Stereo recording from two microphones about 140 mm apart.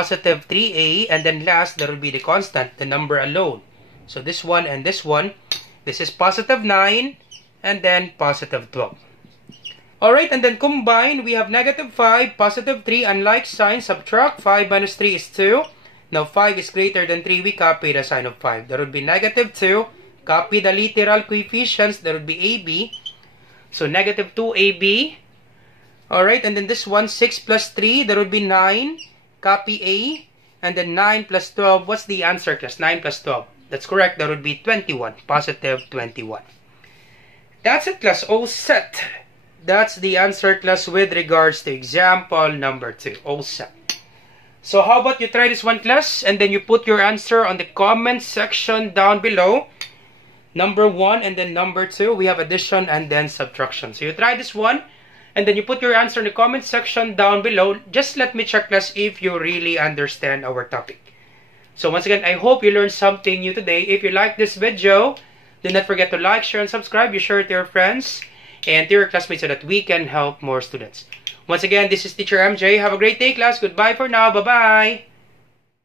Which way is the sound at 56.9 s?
10° left (ahead or behind).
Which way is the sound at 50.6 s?
50° left (ahead or behind).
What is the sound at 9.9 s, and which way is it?
Speech, 30° left (ahead or behind).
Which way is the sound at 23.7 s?
15° left (ahead or behind).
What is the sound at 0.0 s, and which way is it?
Speech, 20° left (ahead or behind).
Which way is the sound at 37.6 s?
10° left (ahead or behind).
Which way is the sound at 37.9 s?
10° left (ahead or behind).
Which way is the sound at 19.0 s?
30° left (ahead or behind).